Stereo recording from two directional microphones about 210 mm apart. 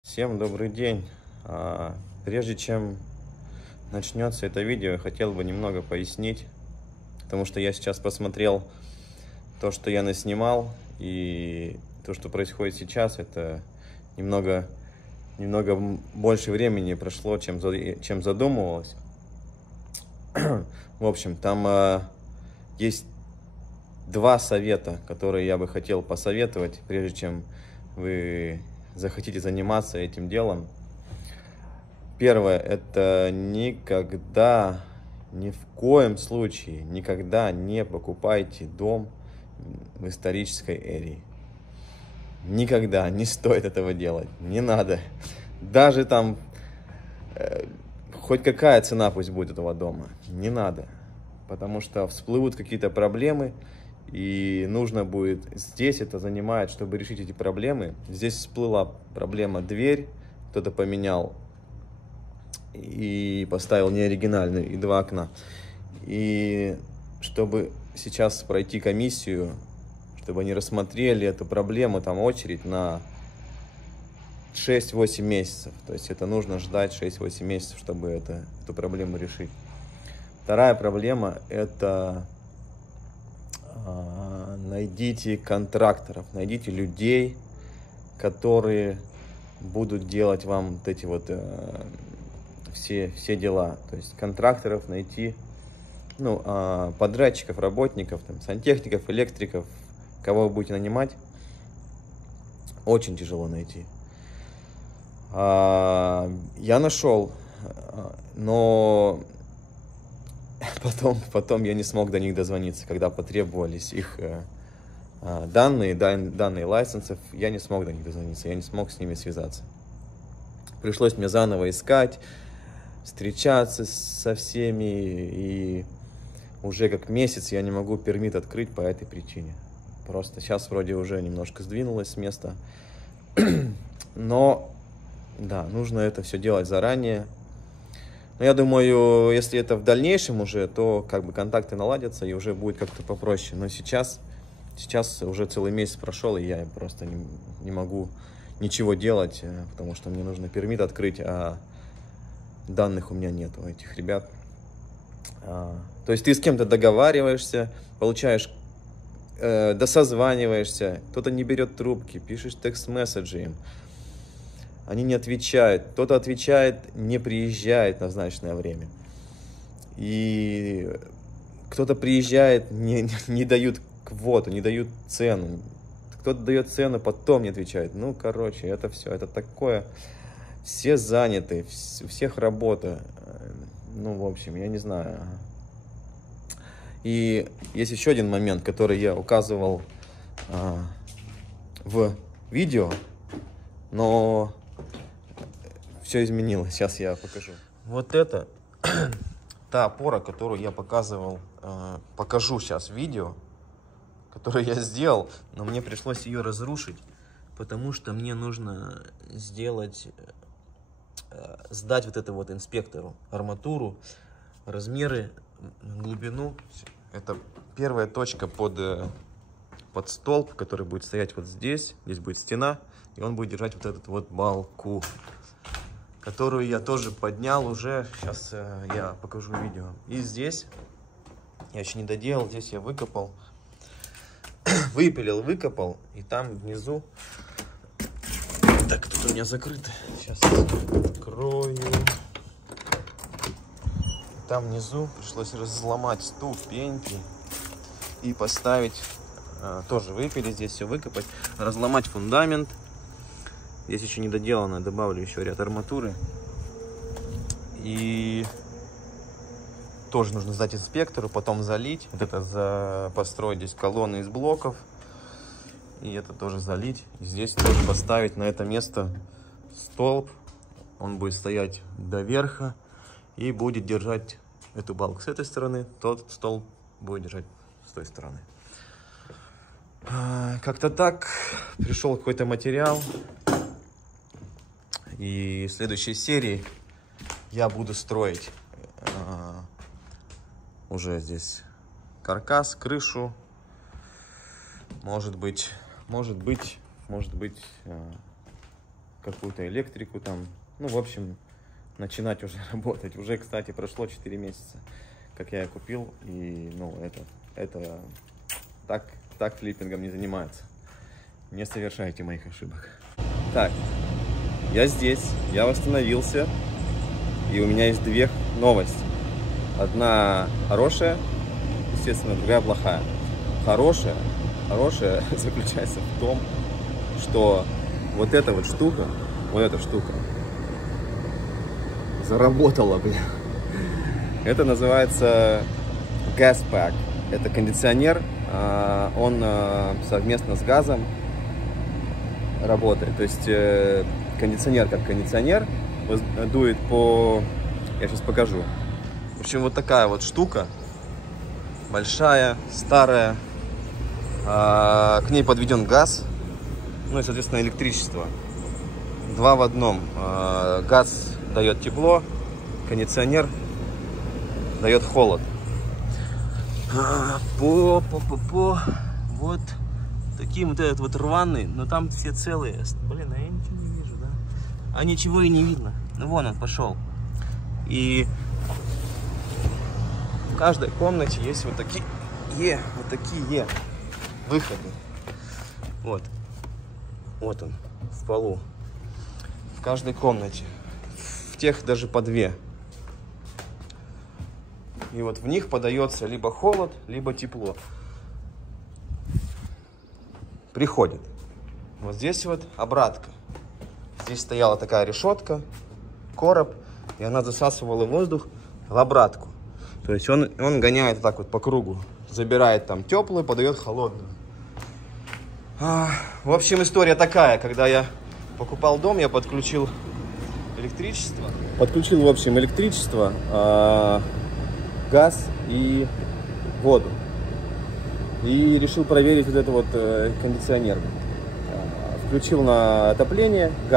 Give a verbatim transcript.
Всем добрый день. Прежде чем начнется это видео, я хотел бы немного пояснить, потому что я сейчас посмотрел то, что я наснимал, и то, что происходит сейчас, это немного, немного больше времени прошло, чем, чем задумывалось. В общем, там есть два совета, которые я бы хотел посоветовать, прежде чем вы захотите заниматься этим делом. Первое, это никогда, ни в коем случае, никогда не покупайте дом в исторической эре. Никогда не стоит этого делать, не надо. Даже там, э, хоть какая цена пусть будет этого дома, не надо. Потому что всплывут какие-то проблемы, и нужно будет, здесь это занимает, чтобы решить эти проблемы. Здесь всплыла проблема дверь, кто-то поменял и поставил неоригинальную, и два окна. И чтобы сейчас пройти комиссию, чтобы они рассмотрели эту проблему, там очередь на шесть-восемь месяцев. То есть это нужно ждать шесть-восемь месяцев, чтобы это, эту проблему решить. Вторая проблема – это э, найдите контракторов, найдите людей, которые будут делать вам вот эти вот э, все, все дела. То есть контракторов найти, ну, э, подрядчиков, работников, там, сантехников, электриков, кого вы будете нанимать, очень тяжело найти. Э, я нашел, но Потом, потом я не смог до них дозвониться, когда потребовались их э, э, данные, дан, данные лайсенсов, я не смог до них дозвониться, я не смог с ними связаться. Пришлось мне заново искать, встречаться со всеми, и уже как месяц я не могу пермит открыть по этой причине. Просто сейчас вроде уже немножко сдвинулось с места, но да, нужно это все делать заранее. Но я думаю, если это в дальнейшем уже, то как бы контакты наладятся и уже будет как-то попроще. Но сейчас, сейчас уже целый месяц прошел, и я просто не, не могу ничего делать, потому что мне нужно пермит открыть, а данных у меня нет у этих ребят. А, то есть ты с кем-то договариваешься, получаешь, э, досозваниваешься, кто-то не берет трубки, пишешь текст-месседжи им. Они не отвечают, кто-то отвечает, не приезжает в назначенное время. И кто-то приезжает, не, не дают квоту, не дают цену. Кто-то дает цену, потом не отвечает. Ну, короче, это все, это такое. Все заняты, у всех работа. Ну, в общем, я не знаю. И есть еще один момент, который я указывал а, в видео, но все изменилось, сейчас я покажу. Вот это та опора, которую я показывал, э, покажу сейчас в видео, которую я сделал, но мне пришлось ее разрушить, потому что мне нужно сделать, э, сдать вот это вот инспектору арматуру, размеры, глубину. Это первая точка под, э, под столб, который будет стоять вот здесь, здесь будет стена, и он будет держать вот этот вот балку, которую я тоже поднял уже, сейчас э, я покажу видео. И здесь Я еще не доделал. Здесь я выкопал. Выпилил, выкопал. И там внизу... Так, тут у меня закрыто. Сейчас открою. Там внизу пришлось разломать ступеньки и поставить, а, тоже выпилить, здесь все выкопать, разломать фундамент. Здесь еще не доделано, добавлю еще ряд арматуры. И тоже нужно сдать инспектору, потом залить. Вот это за... построить здесь колонны из блоков. И это тоже залить. И здесь тоже поставить на это место столб. Он будет стоять до верха и будет держать эту балку с этой стороны. Тот столб будет держать с той стороны. Как-то так. Пришел какой-то материал. И в следующей серии я буду строить уже здесь каркас, крышу. Может быть, может быть, может быть, какую-то электрику там. Ну, в общем, начинать уже работать. Уже, кстати, прошло четыре месяца, как я ее купил. И, ну, это, это так, так флиппингом не занимается. Не совершайте моих ошибок. Так, я здесь, я восстановился. И у меня есть две новости. Одна хорошая, естественно, другая плохая. Хорошая. Хорошее заключается в том, что вот эта вот штука, вот эта штука заработала, блин. Это называется GasPack. Это кондиционер, он совместно с газом работает. То есть кондиционер как кондиционер дует по... Я сейчас покажу. В общем, вот такая вот штука. Большая, старая. К ней подведен газ, ну и, соответственно, электричество. Два в одном. Газ дает тепло, кондиционер дает холод. По, по, по, по. Вот такие вот этот вот рваный, но там все целые. Блин, а я ничего не вижу, да? А ничего и не видно. Ну вон он пошел. И в каждой комнате есть вот такие, е, вот такие выходы. Вот. Вот он, в полу. В каждой комнате. В тех даже по две. И вот в них подается либо холод, либо тепло. Приходит. Вот здесь вот обратка. Здесь стояла такая решетка, короб, и она засасывала воздух в обратку. То есть он, он гоняет так вот по кругу. Забирает там теплую, подает холодную. А, в общем, история такая. Когда я покупал дом, я подключил электричество. Подключил, в общем, электричество, а, газ и воду. И решил проверить вот этот вот кондиционер. А, включил на отопление.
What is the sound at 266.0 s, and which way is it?
A man's voice, 5° left (ahead or behind).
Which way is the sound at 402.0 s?
Centre (ahead or behind).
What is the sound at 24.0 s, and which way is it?
Speech, centre (ahead or behind).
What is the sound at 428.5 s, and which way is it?
Speech, 25° left (ahead or behind).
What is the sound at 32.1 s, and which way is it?
Speech, 5° right (ahead or behind).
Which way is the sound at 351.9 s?
Centre (ahead or behind).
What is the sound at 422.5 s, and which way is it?
Speech, 25° left (ahead or behind).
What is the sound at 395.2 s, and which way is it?
Speech, 5° left (ahead or behind).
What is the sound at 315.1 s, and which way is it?
Speech, 30° left (ahead or behind).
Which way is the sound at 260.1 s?
5° left (ahead or behind).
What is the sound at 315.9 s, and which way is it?
Speech, 10° left (ahead or behind).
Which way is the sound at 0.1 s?
5° right (ahead or behind).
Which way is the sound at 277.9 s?
10° left (ahead or behind).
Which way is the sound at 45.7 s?
5° right (ahead or behind).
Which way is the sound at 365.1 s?
5° left (ahead or behind).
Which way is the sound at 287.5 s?
Centre (ahead or behind).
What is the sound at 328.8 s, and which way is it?
Speech, 15° right (ahead or behind).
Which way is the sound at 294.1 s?
10° left (ahead or behind).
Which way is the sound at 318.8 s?
30° left (ahead or behind).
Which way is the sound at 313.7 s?
30° left (ahead or behind).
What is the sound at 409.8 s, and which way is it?
Speech, 10° left (ahead or behind).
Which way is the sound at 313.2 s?
30° left (ahead or behind).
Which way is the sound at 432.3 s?
20° left (ahead or behind).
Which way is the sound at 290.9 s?
15° left (ahead or behind).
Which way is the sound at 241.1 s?
25° left (ahead or behind).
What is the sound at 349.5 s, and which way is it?
Speech, 5° left (ahead or behind).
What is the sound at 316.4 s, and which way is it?
Vehicle, 30° left (ahead or behind).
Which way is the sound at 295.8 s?
25° right (ahead or behind).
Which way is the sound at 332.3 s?
15° right (ahead or behind).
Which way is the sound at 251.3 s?
5° left (ahead or behind).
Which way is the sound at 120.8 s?
5° right (ahead or behind).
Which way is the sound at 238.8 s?
35° left (ahead or behind).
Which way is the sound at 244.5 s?
Centre (ahead or behind).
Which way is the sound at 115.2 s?
Centre (ahead or behind).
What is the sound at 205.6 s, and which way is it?
Speech, 5° left (ahead or behind).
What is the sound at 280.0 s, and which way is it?
Speech, 5° left (ahead or behind).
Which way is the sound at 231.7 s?
Centre (ahead or behind).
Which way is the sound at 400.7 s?
10° left (ahead or behind).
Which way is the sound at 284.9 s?
15° left (ahead or behind).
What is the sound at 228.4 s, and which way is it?
A man's voice, 5° left (ahead or behind).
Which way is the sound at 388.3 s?
Centre (ahead or behind).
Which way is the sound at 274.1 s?
5° left (ahead or behind).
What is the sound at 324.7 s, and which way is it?
Speech, 30° left (ahead or behind).